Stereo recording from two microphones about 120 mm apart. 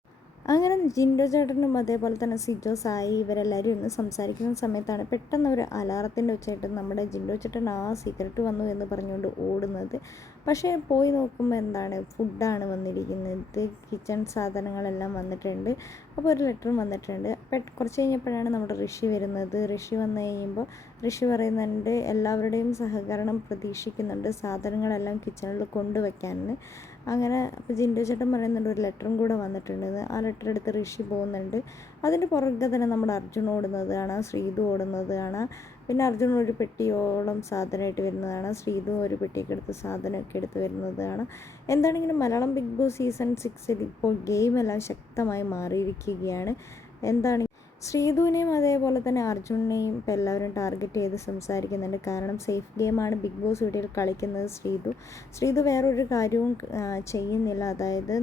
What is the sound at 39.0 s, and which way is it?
A woman's voice, 25° left (ahead or behind).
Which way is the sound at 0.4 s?
25° left (ahead or behind).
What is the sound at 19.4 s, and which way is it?
A woman's voice, 25° left (ahead or behind).